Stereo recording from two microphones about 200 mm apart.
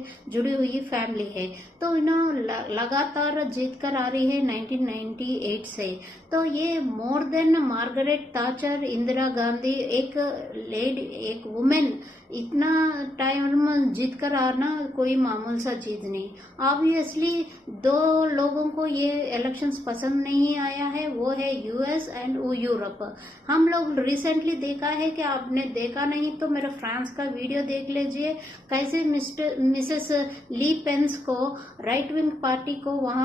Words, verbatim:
जुड़ी हुई फैमिली है, तो इन्होंने लगातार जीत कर आ रही है नाइनटीन नाइंटी एट से। तो ये more than Margaret थाचर, Indira Gandhi, एक लेडी, एक वुमेन इतना टाइम जीत कर आना कोई मामूल सा चीज नहीं। ऑब्वियसली दो लोगों को ये इलेक्शंस पसंद नहीं आया है, वो है यूएस एंड वो यूरोप। हम लोग रिसेंटली देखा है कि आपने देखा नहीं तो मेरा फ्रांस का वीडियो देख लीजिए, कैसे मिस्टर मिसेस ली पेंस को, राइट विंग पार्टी को वहां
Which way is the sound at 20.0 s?
15° right (ahead or behind).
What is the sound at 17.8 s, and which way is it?
A woman's voice, 10° right (ahead or behind).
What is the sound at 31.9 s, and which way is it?
A woman's voice, 10° right (ahead or behind).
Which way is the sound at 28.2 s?
15° right (ahead or behind).